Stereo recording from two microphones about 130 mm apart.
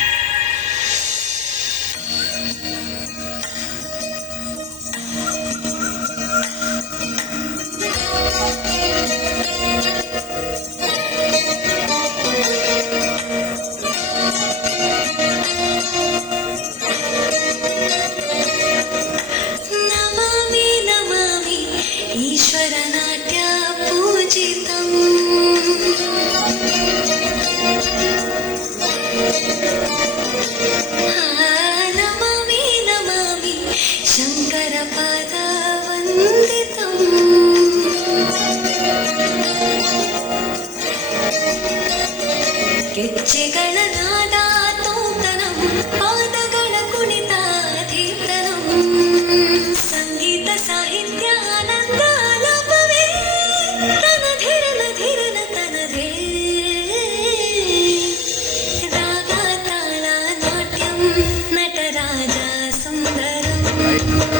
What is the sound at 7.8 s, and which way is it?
Music, 60° right (ahead or behind).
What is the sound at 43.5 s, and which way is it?
Music, 60° right (ahead or behind).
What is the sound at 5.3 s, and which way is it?
Music, 60° right (ahead or behind).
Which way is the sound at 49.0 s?
60° right (ahead or behind).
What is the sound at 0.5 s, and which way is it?
Music, 65° right (ahead or behind).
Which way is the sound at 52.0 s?
60° right (ahead or behind).